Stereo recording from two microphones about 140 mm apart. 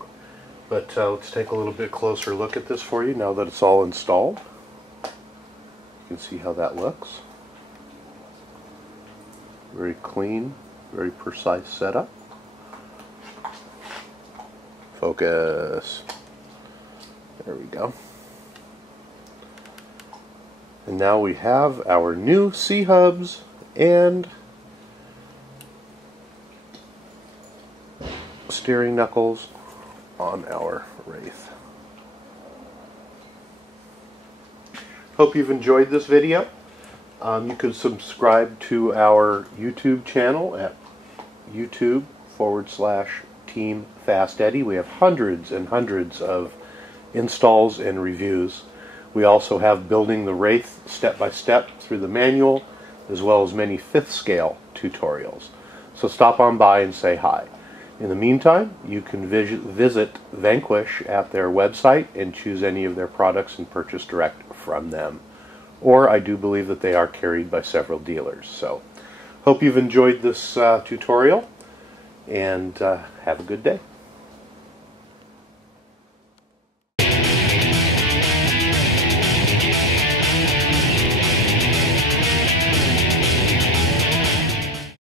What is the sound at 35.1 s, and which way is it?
Speech, 10° right (ahead or behind).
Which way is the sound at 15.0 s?
25° right (ahead or behind).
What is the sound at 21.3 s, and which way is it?
Speech, 20° right (ahead or behind).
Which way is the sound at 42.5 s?
15° right (ahead or behind).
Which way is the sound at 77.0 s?
Centre (ahead or behind).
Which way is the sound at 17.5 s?
20° right (ahead or behind).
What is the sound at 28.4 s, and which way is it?
Speech, 20° right (ahead or behind).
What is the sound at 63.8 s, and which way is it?
Speech, 15° right (ahead or behind).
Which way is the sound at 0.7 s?
10° right (ahead or behind).